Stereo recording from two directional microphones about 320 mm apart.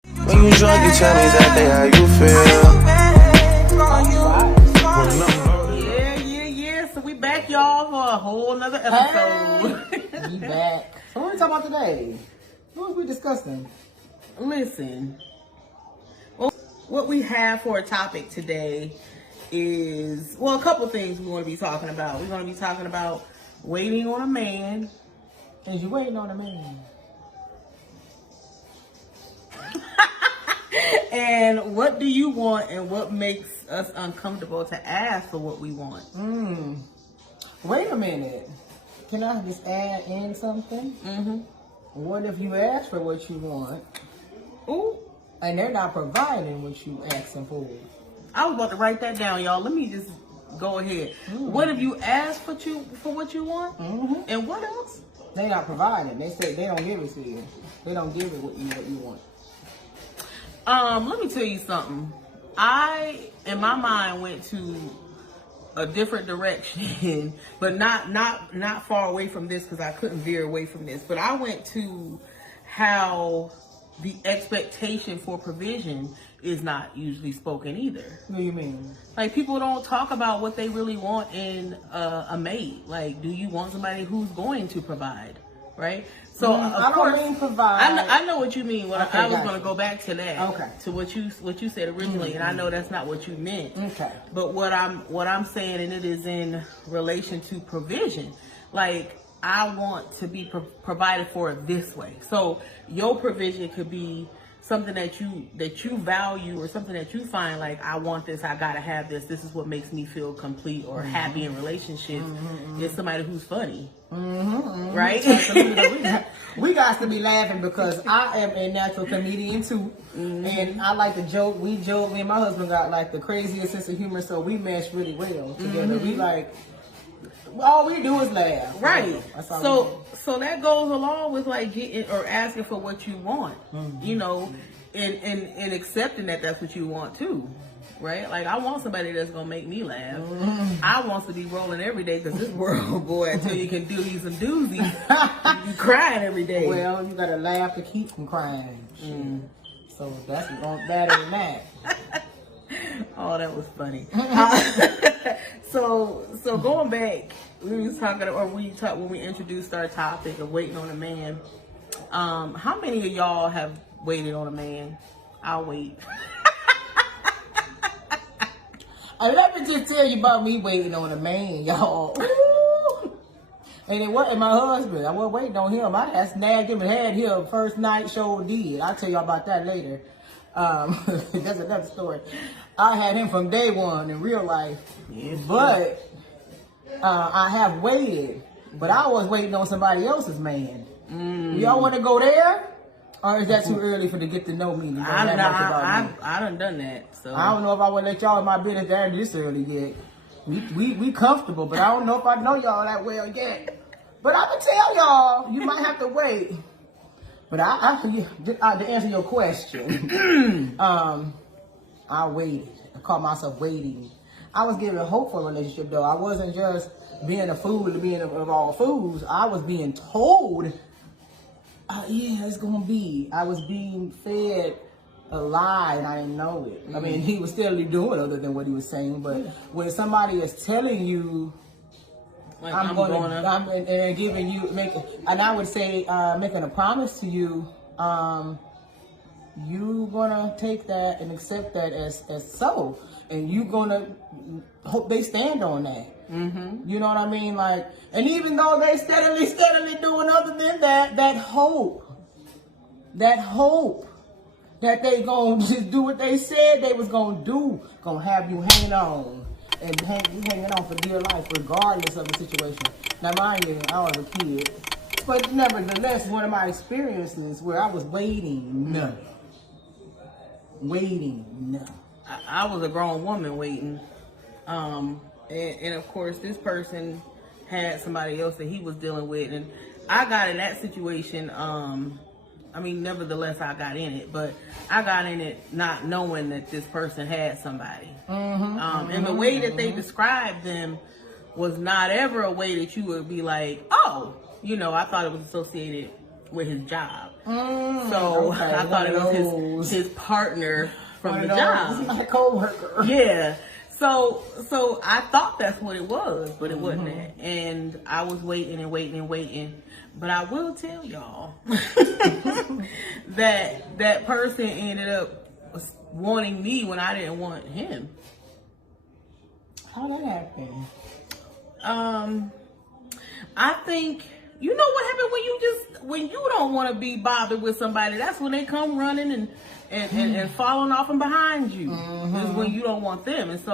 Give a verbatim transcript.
When you drunk, you tell me exactly how you feel. Yeah, yeah, yeah. So we back, y'all, for a whole nother episode. Hey, we back. So what are we talking about today? What are we discussing? Listen, what we have for a topic today is, well, a couple things we're going to be talking about. We're going to be talking about waiting on a man. Is you waiting on a man? And what do you want and what makes us uncomfortable to ask for what we want? Mm. Wait a minute. Can I just add in something? Mm-hmm. What if you ask for what you want? Ooh. And they're not providing what you asking for? I was about to write that down, y'all. Let me just go ahead. Mm. What if you ask for you for what you want? Mm-hmm. And what else? They not providing. They say they don't give it to you. They don't give it what you what you want. Um, let me tell you something. I, in my mind, went to a different direction, but not not not far away from this because I couldn't veer away from this. But I went to how the expectation for provision is not usually spoken either. What do you mean? Like, people don't talk about what they really want in uh, a mate. Like, do you want somebody who's going to provide, right? So mm, of I course, don't mean provide. I know, I know what you mean. What okay, I, I was going to go back to that. Okay. To what you what you said originally, mm-hmm. and I know that's not what you meant. Okay. But what I'm what I'm saying, and it is in relation to provision. Like, I want to be pro- provided for this way. So your provision could be something that you that you value, or something that you find like, I want this, I gotta have this. This is what makes me feel complete or mm-hmm. happy in relationships. Mm-hmm. Is somebody who's funny, mm-hmm, mm-hmm. right? we, got, we got to be laughing because I am a natural comedian too, mm-hmm. and I like to joke. We joke. Me and my husband got like the craziest sense of humor, so we mesh really well together. Mm-hmm. We like. All we do is laugh. Right. So so that goes along with like getting or asking for what you want. Mm-hmm. You know, and, and, and accepting that that's what you want too. Right? Like, I want somebody that's going to make me laugh. Mm-hmm. I want to be rolling every day because this world, boy, I tell you, can do these and doozies. You crying every day. Well, you got to laugh to keep from crying. Mm. So that's better than that. Oh, that was funny. uh, so, so going back, we was talking, or we talked when we introduced our topic of waiting on a man. Um, how many of y'all have waited on a man? I'll wait. uh, let me just tell you about me waiting on a man, y'all. And it wasn't my husband. I wasn't waiting on him. I had snagged him and had him first night show did. I'll tell y'all about that later. Um, that's another story. I had him from day one in real life. Yes, but uh, I have waited. But I was waiting on somebody else's man. Mm. Y'all want to go there? Or is that too early for to get to know me? I, that much about I, me? I, I done done that. So I don't know if I would let y'all in my business there this early yet. We, we we comfortable, but I don't know if I know y'all that well yet. But I can tell y'all, you might have to wait. But I, I, I to answer your question, um, I waited. I caught myself waiting. I was giving hope for a relationship, though. I wasn't just being a fool to being of, of all fools. I was being told, uh, yeah, it's going to be. I was being fed a lie and I didn't know it. Mm-hmm. I mean, he was steadily doing other than what he was saying. But yeah. when somebody is telling you, like, I'm, I'm going to, I'm, and, and giving you, make, and I would say, uh, making a promise to you, um, you gonna take that and accept that as, as so. And you gonna hope they stand on that. Mm-hmm. You know what I mean? Like, and even though they steadily, steadily doing other than that, that hope, that hope that they gonna just do what they said they was gonna do, gonna have you hanging on and hang, you hanging on for dear life regardless of the situation. Now, mind you, I was a kid, but nevertheless, one of my experiences where I was waiting, no, waiting, no. I, I was a grown woman waiting, um, and, and of course, this person had somebody else that he was dealing with, and I got in that situation. Um, I mean, nevertheless, I got in it, but I got in it not knowing that this person had somebody. Mm-hmm, um, mm-hmm, and the way that mm-hmm. they described them was not ever a way that you would be like, oh, you know, I thought it was associated with his job. Mm, so okay, I thought it was his, his partner from the job. My co-worker. Yeah. So, so I thought that's what it was, but it mm-hmm. wasn't that. And I was waiting and waiting and waiting. But I will tell y'all that that person ended up wanting me when I didn't want him. How did that happen? Um, I think, you know what happened when you just, when you don't want to be bothered with somebody, that's when they come running and, and, and, and falling off and behind you. Mm-hmm. Is when you don't want them. And so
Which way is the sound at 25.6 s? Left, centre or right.
Centre.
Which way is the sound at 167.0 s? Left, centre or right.
Centre.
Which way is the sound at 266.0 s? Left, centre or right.
Centre.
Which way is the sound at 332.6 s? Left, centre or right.
Centre.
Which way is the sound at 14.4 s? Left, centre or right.
Centre.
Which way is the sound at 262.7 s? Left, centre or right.
Centre.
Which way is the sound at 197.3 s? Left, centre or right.
Centre.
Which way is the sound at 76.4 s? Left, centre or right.
Centre.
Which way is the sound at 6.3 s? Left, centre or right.
Centre.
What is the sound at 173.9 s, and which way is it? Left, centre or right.
Speech, centre.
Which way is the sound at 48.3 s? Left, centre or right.
Centre.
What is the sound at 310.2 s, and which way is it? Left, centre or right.
A woman's voice, centre.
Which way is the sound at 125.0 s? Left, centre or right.
Centre.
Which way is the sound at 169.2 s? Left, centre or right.
Centre.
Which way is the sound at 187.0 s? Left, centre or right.
Centre.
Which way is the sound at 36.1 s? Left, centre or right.
Centre.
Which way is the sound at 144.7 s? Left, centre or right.
Centre.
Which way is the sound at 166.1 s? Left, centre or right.
Centre.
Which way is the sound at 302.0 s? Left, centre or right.
Centre.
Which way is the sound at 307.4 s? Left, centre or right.
Centre.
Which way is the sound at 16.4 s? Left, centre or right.
Centre.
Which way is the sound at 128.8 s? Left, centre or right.
Centre.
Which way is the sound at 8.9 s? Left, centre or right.
Centre.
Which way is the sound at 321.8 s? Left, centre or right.
Centre.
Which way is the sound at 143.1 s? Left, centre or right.
Centre.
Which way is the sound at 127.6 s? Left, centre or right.
Centre.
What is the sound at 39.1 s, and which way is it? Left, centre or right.
Speech, centre.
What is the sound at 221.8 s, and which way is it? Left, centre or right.
A man's voice, centre.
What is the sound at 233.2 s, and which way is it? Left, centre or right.
A man's voice, centre.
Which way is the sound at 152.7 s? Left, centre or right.
Centre.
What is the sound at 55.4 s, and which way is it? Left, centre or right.
Speech, centre.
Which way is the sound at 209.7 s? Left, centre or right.
Centre.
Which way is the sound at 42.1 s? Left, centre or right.
Centre.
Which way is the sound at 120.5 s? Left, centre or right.
Centre.